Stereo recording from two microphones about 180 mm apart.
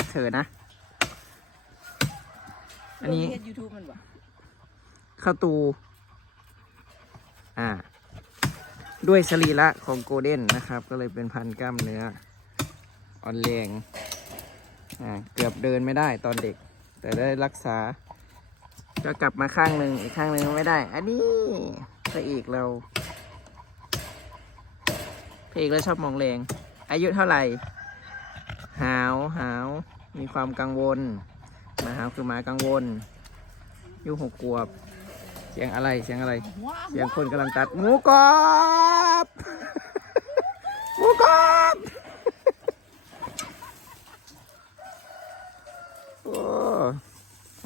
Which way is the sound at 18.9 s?
5° right (ahead or behind).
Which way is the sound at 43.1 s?
Centre (ahead or behind).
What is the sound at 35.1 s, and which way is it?
Speech, centre (ahead or behind).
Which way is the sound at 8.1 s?
Centre (ahead or behind).